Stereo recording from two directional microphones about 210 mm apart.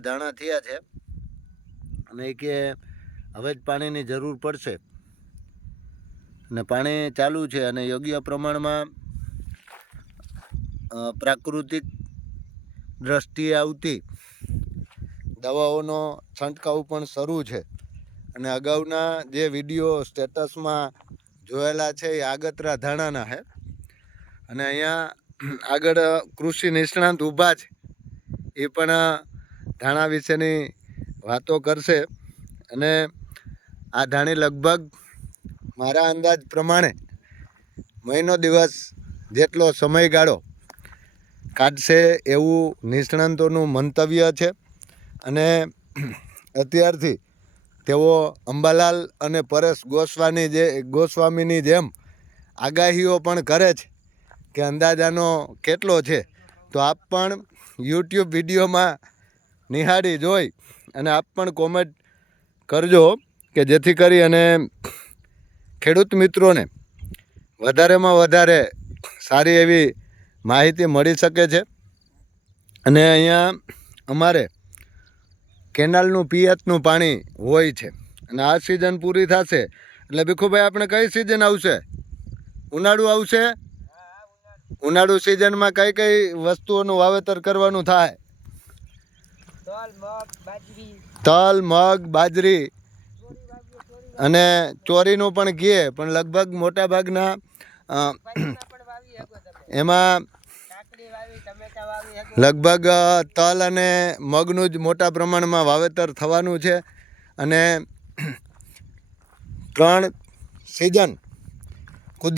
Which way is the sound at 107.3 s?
Centre (ahead or behind).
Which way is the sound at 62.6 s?
5° left (ahead or behind).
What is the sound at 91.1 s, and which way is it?
Speech, centre (ahead or behind).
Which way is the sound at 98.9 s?
5° right (ahead or behind).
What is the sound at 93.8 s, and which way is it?
Speech, centre (ahead or behind).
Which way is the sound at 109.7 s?
5° left (ahead or behind).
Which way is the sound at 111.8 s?
15° right (ahead or behind).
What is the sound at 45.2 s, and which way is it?
Speech, 5° right (ahead or behind).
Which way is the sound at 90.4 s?
30° left (ahead or behind).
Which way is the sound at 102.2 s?
5° left (ahead or behind).